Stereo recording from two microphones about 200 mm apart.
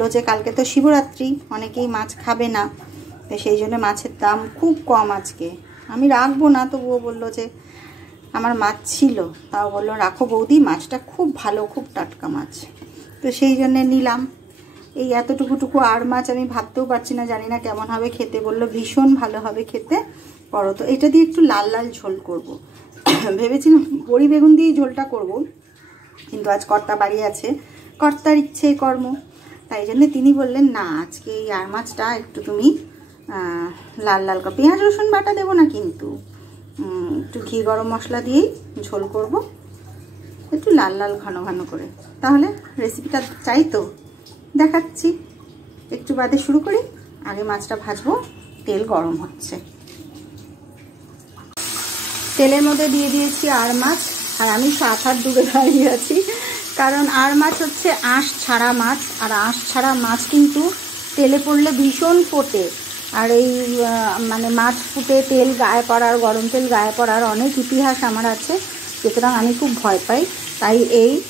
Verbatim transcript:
যে কালকে তো শিবরাত্রি, অনেকেই মাছ খাবে না, তো সেই জন্য মাছের দাম খুব কম আজকে। আমি রাখবো না, তবুও বললো যে আমার মাছ ছিল, তাও বললো রাখো বৌদি, মাছটা খুব ভালো, খুব টাটকা মাছ। তো সেই জন্যে নিলাম। এই এতটুকুটুকু আর মাছ আমি ভাবতেও পারছি না, জানি না কেমন হবে খেতে। বললো ভীষণ ভালো হবে খেতে, করো। তো এটা দিয়ে একটু লাল লাল ঝোল করব। ভেবেছিলাম বড়ি বেগুন দিয়ে ঝোলটা করব, কিন্তু আজ কর্তা বাড়ি আছে, কর্তার ইচ্ছে কর্ম, তাই জন্য তিনি বললেন না আজকে এই আর মাছটা একটু তুমি লাল লাল করে, পেঁয়াজ রসুন বাটা দেবো না, কিন্তু একটু ঘি গরম মশলা দিয়েই ঝোল করব, একটু লাল লাল ঘন ঘন করে। তাহলে রেসিপিটা চাই তো দেখাচ্ছি, একটু বাদে শুরু করি। আগে মাছটা ভাজবো, তেল গরম হচ্ছে। তেলের মধ্যে দিয়ে দিয়েছি আর মাছ, আর আমি সাত হাত দূরে দাঁড়িয়ে আছি, কারণ আর মাছ হচ্ছে আঁশ ছাড়া মাছ, আর আঁশ ছাড়া মাছ কিন্তু তেলে পড়লে ভীষণ ফোটে। আর এই মানে মাছ ফুটে তেল গায়ে পড়ার, গরম তেল গায়ে পড়ার অনেক ইতিহাস আমার আছে, সুতরাং আমি খুব ভয় পাই। তাই এই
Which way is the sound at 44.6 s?
15° left (ahead or behind).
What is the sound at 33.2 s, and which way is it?
A woman's voice, 10° left (ahead or behind).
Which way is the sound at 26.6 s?
Centre (ahead or behind).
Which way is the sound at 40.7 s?
10° left (ahead or behind).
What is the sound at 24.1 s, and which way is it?
A woman's voice, centre (ahead or behind).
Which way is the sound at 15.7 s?
5° right (ahead or behind).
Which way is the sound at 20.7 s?
15° right (ahead or behind).